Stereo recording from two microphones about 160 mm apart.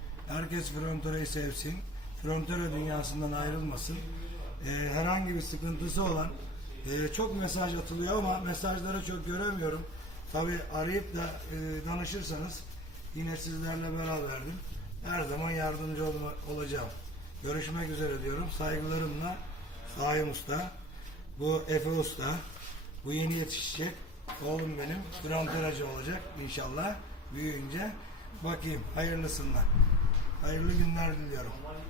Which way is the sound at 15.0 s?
25° left (ahead or behind).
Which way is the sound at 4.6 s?
25° left (ahead or behind).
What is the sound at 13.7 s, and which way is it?
A man's voice, 30° left (ahead or behind).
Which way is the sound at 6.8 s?
30° left (ahead or behind).